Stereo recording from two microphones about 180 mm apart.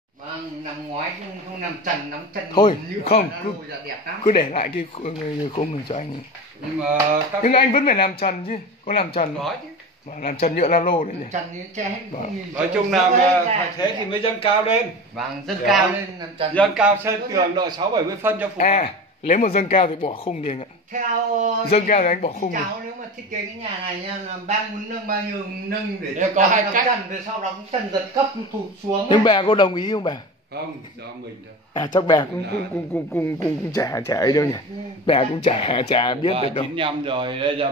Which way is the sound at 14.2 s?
30° left (ahead or behind).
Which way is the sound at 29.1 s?
25° left (ahead or behind).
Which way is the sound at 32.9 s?
10° left (ahead or behind).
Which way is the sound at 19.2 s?
45° left (ahead or behind).